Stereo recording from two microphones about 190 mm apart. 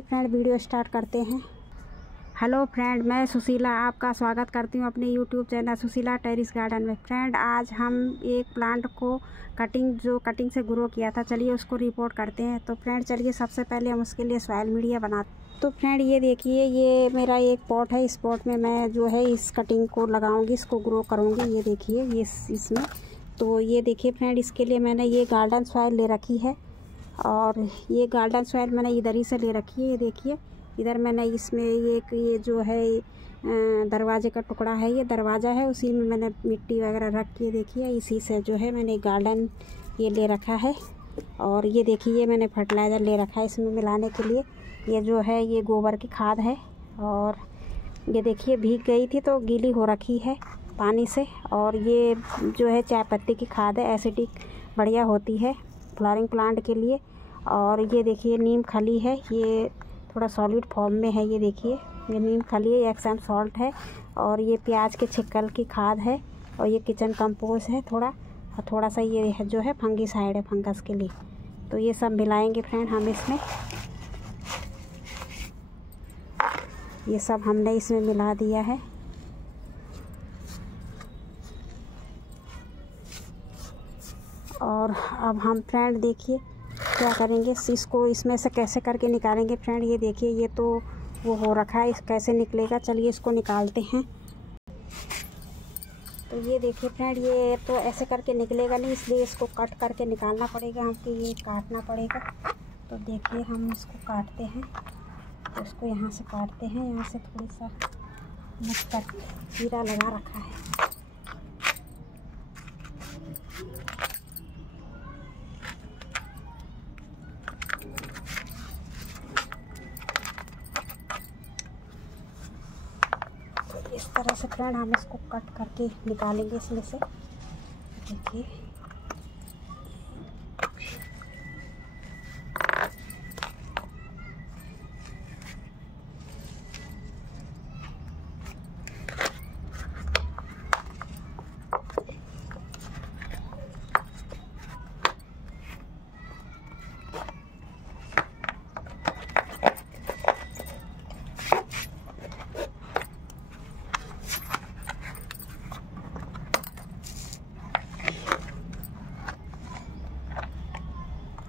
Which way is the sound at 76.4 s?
10° right (ahead or behind).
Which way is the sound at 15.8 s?
30° left (ahead or behind).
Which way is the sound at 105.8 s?
30° left (ahead or behind).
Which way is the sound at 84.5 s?
20° left (ahead or behind).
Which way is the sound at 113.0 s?
Centre (ahead or behind).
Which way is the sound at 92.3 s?
10° left (ahead or behind).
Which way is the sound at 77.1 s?
15° left (ahead or behind).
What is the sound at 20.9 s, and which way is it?
Speech, 15° left (ahead or behind).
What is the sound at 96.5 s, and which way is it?
Speech, 30° left (ahead or behind).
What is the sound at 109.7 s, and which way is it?
Speech, 30° left (ahead or behind).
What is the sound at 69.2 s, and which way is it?
A woman's voice, 5° left (ahead or behind).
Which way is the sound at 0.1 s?
15° left (ahead or behind).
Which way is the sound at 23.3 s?
30° left (ahead or behind).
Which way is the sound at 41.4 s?
30° left (ahead or behind).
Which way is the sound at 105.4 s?
5° left (ahead or behind).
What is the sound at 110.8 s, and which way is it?
Scrape, centre (ahead or behind).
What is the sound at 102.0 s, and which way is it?
Speech, 5° left (ahead or behind).